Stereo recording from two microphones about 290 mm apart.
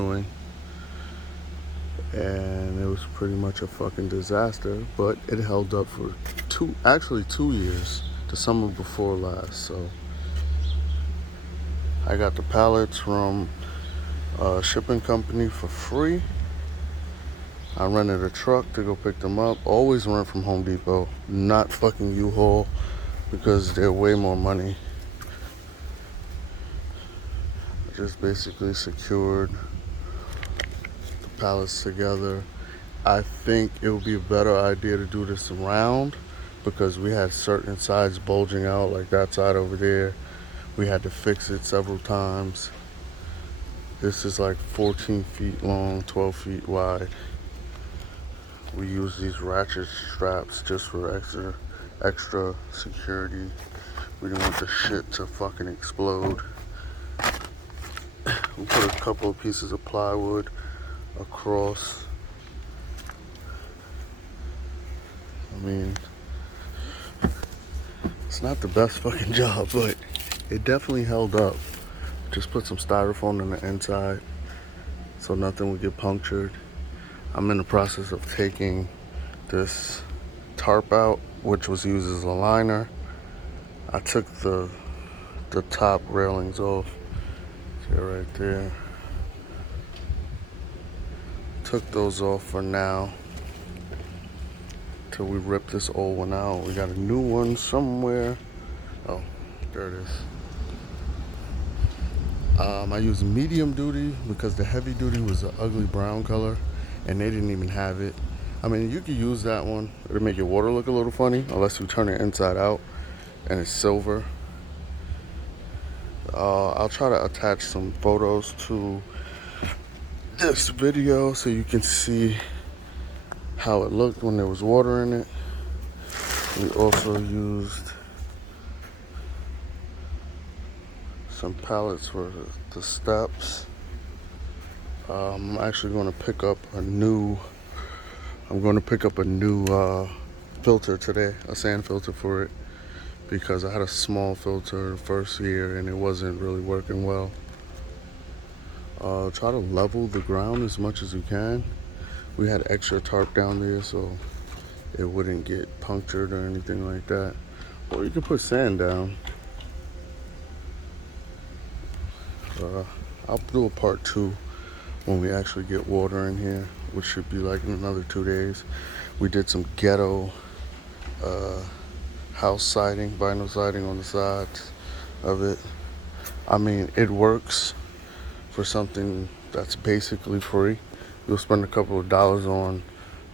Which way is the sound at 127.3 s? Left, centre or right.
Centre.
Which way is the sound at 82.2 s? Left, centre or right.
Centre.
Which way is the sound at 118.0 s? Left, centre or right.
Right.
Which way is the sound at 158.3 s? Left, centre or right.
Centre.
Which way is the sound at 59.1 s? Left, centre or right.
Centre.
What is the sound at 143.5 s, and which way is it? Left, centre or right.
Speech, centre.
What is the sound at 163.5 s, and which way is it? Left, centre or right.
Speech, centre.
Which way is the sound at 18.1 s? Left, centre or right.
Right.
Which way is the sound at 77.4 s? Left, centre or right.
Centre.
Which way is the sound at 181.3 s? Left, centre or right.
Centre.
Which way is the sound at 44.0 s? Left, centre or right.
Centre.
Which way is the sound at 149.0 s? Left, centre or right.
Centre.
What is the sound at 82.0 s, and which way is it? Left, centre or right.
Speech, left.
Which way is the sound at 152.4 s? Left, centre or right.
Right.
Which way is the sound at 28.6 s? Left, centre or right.
Right.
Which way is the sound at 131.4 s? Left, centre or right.
Centre.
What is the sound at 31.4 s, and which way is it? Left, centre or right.
Speech, centre.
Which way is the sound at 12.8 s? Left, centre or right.
Right.